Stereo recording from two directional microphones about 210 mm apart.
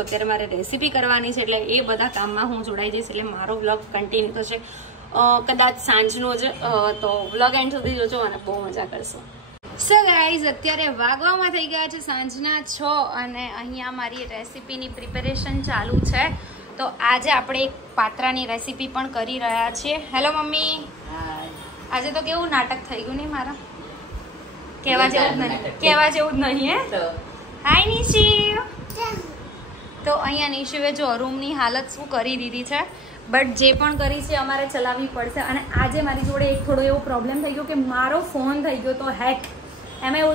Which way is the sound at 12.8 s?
25° right (ahead or behind).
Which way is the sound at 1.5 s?
35° right (ahead or behind).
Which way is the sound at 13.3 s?
Centre (ahead or behind).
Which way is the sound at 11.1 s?
35° right (ahead or behind).